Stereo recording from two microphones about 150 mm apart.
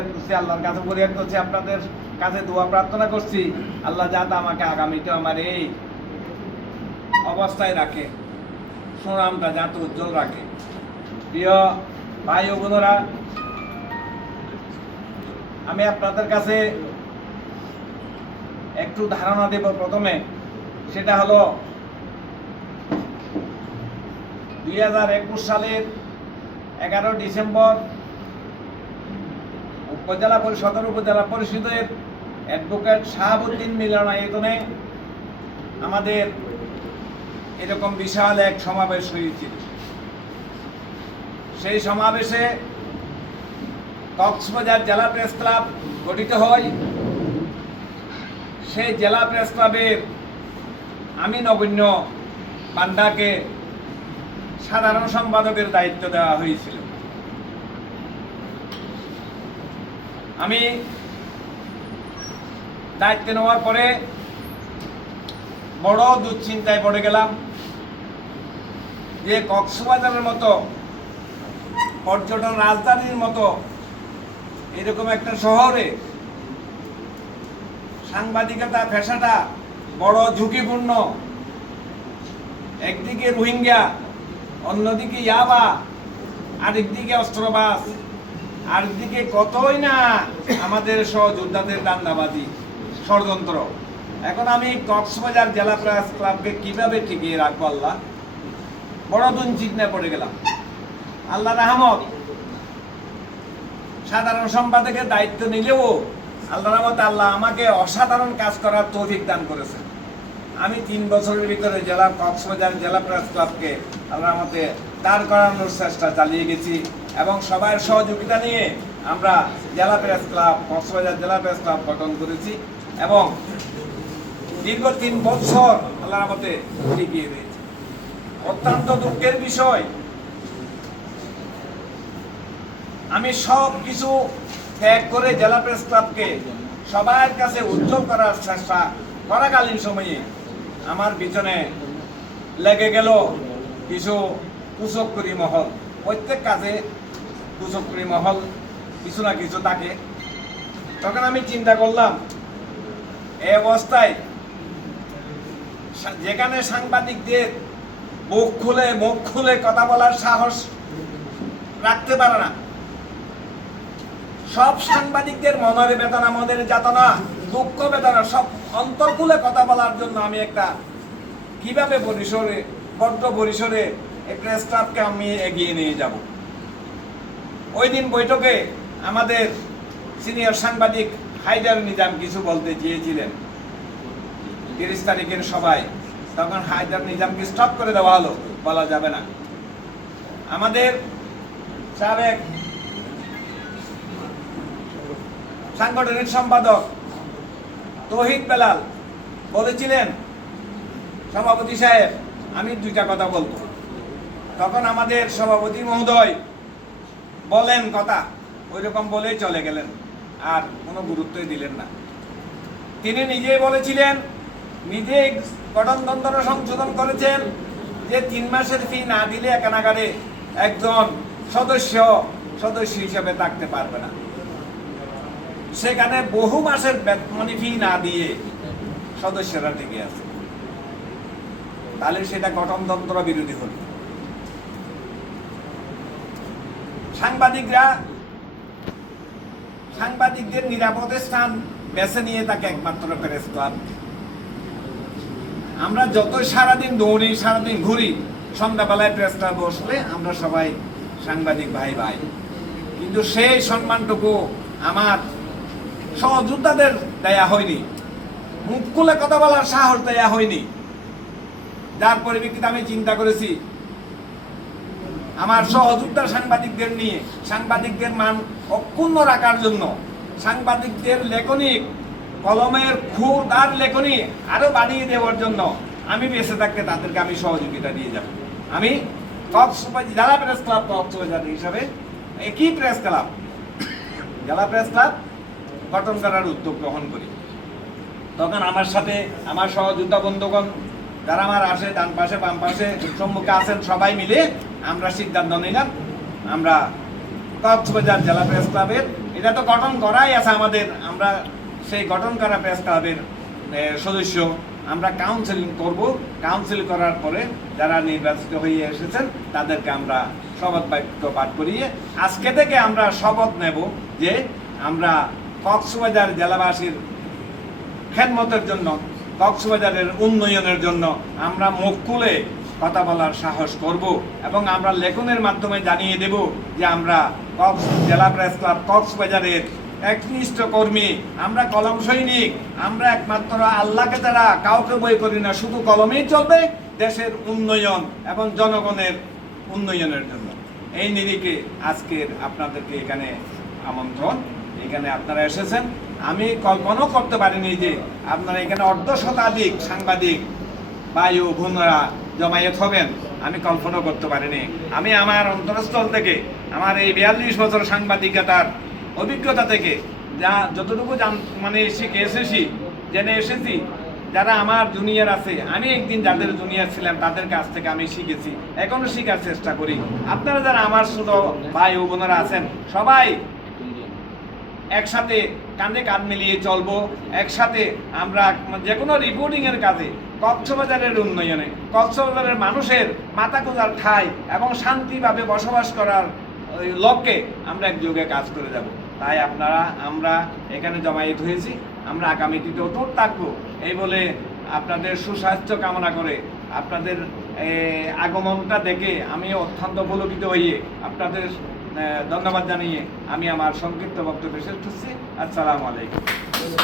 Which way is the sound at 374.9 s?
30° right (ahead or behind).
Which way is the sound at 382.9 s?
25° right (ahead or behind).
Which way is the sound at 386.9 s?
30° right (ahead or behind).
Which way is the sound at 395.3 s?
30° right (ahead or behind).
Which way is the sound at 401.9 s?
25° right (ahead or behind).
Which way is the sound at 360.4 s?
30° right (ahead or behind).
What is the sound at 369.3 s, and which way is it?
A man's voice, 25° right (ahead or behind).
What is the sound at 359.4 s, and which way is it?
A man's voice, 20° right (ahead or behind).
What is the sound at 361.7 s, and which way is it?
A man's voice, 25° right (ahead or behind).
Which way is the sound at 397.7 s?
25° right (ahead or behind).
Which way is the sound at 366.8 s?
30° right (ahead or behind).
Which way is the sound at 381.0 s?
30° right (ahead or behind).